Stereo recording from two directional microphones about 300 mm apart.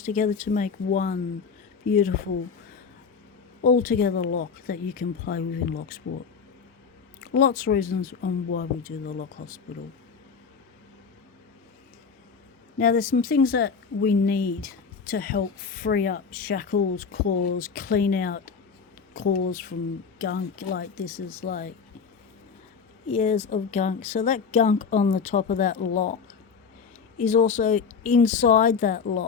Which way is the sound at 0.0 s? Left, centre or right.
Left.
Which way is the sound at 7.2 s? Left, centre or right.
Left.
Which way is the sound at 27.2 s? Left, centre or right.
Left.